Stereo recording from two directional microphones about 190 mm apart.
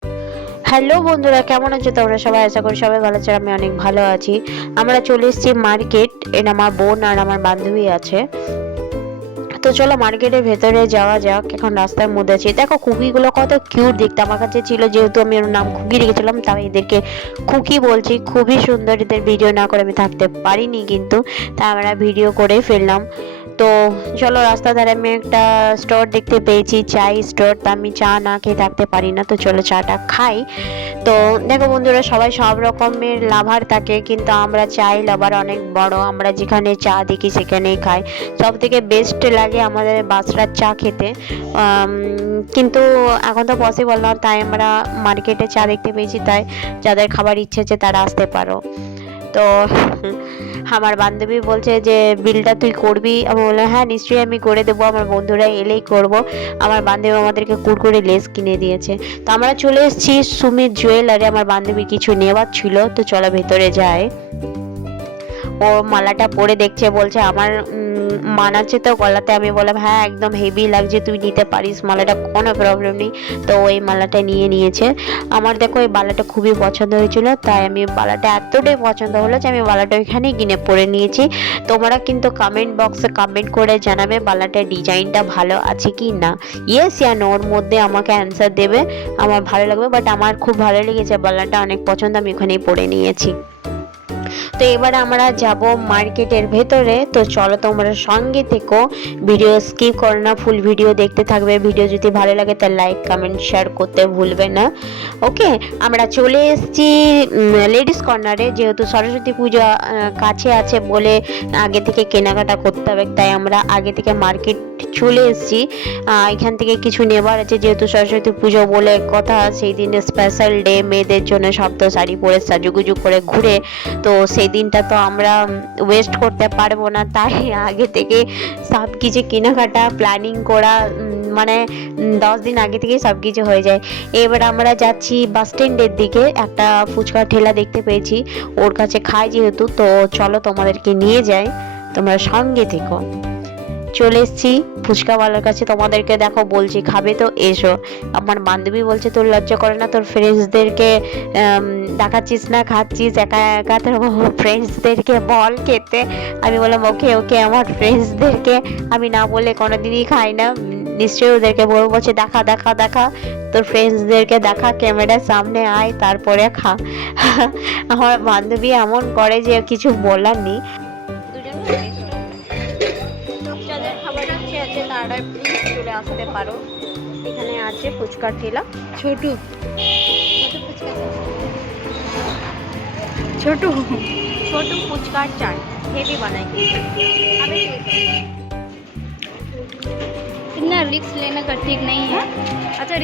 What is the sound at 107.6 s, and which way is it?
A woman's voice, 55° right (ahead or behind).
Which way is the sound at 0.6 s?
50° right (ahead or behind).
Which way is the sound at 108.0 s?
40° right (ahead or behind).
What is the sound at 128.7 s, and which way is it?
A woman's voice, 40° right (ahead or behind).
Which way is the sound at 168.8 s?
35° right (ahead or behind).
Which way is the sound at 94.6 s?
35° right (ahead or behind).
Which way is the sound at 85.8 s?
45° right (ahead or behind).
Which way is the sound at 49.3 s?
40° right (ahead or behind).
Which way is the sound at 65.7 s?
50° right (ahead or behind).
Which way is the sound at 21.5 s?
55° right (ahead or behind).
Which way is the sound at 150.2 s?
45° right (ahead or behind).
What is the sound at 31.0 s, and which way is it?
Speech, 40° right (ahead or behind).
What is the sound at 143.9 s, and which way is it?
Speech, 45° right (ahead or behind).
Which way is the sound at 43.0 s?
45° right (ahead or behind).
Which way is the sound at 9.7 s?
45° right (ahead or behind).